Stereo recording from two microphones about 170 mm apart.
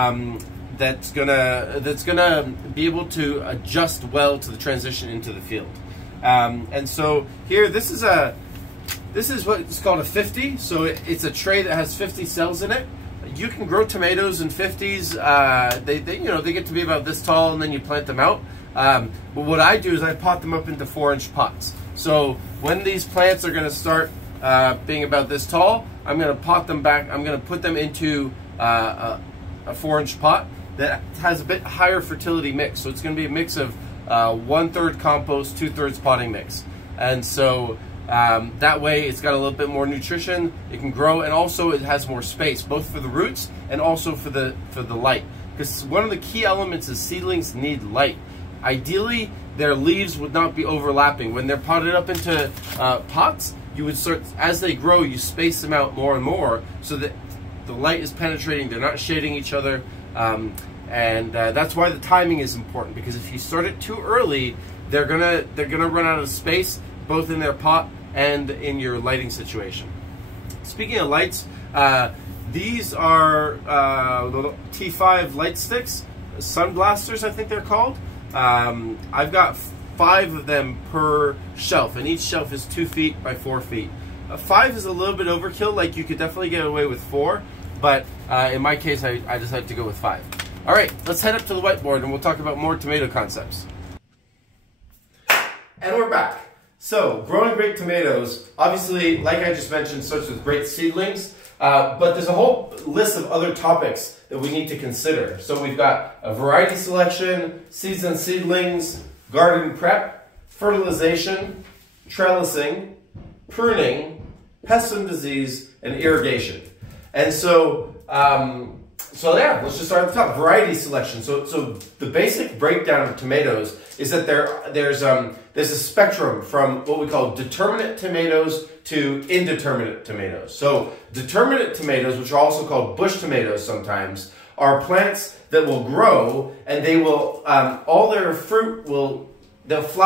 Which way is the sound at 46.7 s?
15° left (ahead or behind).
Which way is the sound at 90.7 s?
15° left (ahead or behind).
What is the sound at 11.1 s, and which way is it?
A man's voice, 15° left (ahead or behind).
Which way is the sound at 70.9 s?
15° left (ahead or behind).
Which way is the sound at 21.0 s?
15° left (ahead or behind).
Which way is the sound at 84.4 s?
15° left (ahead or behind).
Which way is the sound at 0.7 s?
10° left (ahead or behind).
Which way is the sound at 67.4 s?
15° left (ahead or behind).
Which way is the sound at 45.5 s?
15° left (ahead or behind).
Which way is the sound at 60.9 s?
15° left (ahead or behind).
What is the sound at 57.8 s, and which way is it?
Speech, 15° left (ahead or behind).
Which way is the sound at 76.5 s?
10° left (ahead or behind).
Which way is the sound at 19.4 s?
15° left (ahead or behind).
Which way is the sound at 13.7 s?
20° left (ahead or behind).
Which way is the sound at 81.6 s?
15° left (ahead or behind).